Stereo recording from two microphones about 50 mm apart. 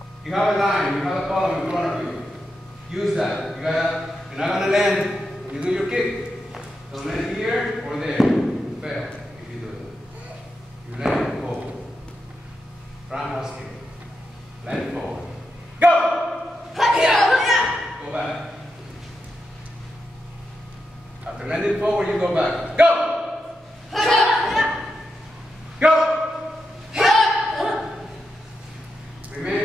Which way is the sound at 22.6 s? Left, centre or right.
Right.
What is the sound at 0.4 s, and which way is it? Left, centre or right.
A man's voice, centre.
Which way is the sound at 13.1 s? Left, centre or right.
Centre.